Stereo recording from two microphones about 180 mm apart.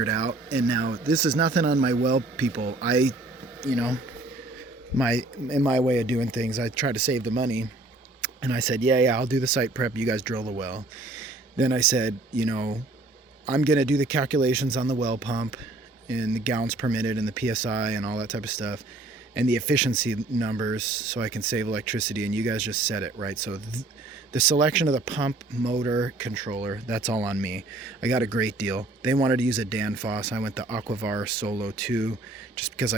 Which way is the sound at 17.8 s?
5° right (ahead or behind).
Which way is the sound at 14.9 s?
50° right (ahead or behind).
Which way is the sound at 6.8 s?
10° right (ahead or behind).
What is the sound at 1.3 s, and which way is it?
Speech, 40° right (ahead or behind).